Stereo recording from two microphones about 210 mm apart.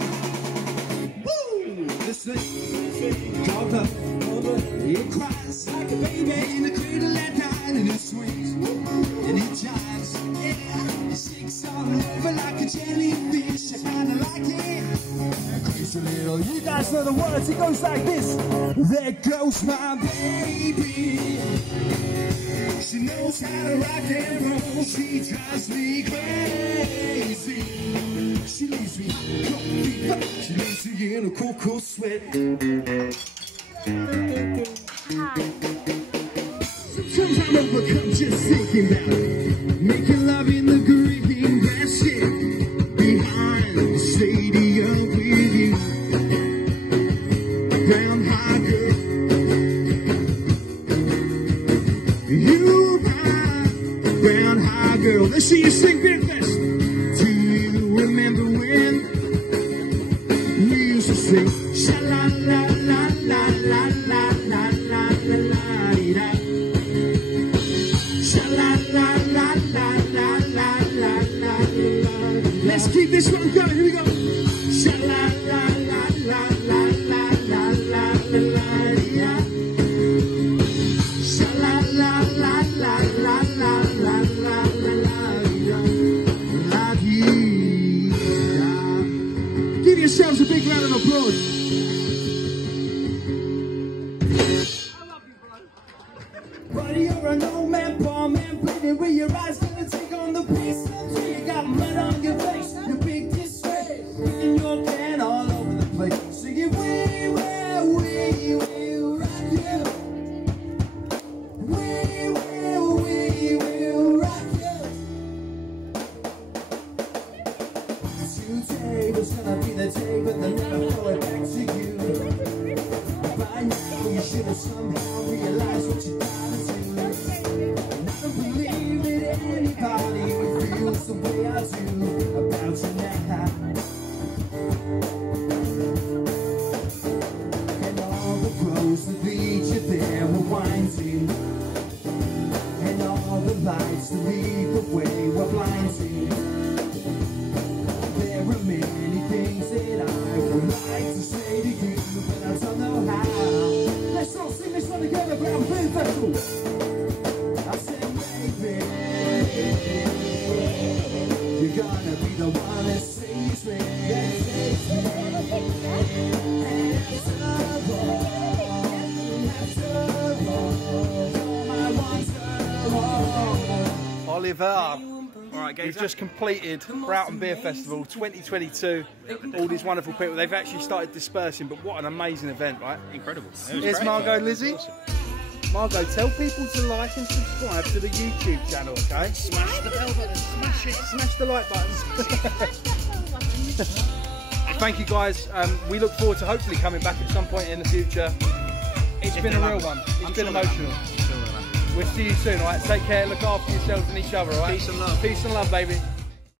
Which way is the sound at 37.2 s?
45° left (ahead or behind).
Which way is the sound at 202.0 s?
5° right (ahead or behind).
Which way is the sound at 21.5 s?
30° left (ahead or behind).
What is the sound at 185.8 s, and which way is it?
Speech, 20° right (ahead or behind).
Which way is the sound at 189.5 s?
45° left (ahead or behind).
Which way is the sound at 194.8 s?
Centre (ahead or behind).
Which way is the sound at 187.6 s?
15° right (ahead or behind).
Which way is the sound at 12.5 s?
45° left (ahead or behind).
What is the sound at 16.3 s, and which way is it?
Speech, 5° left (ahead or behind).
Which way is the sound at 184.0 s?
15° right (ahead or behind).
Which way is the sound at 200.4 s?
5° right (ahead or behind).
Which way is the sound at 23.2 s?
45° left (ahead or behind).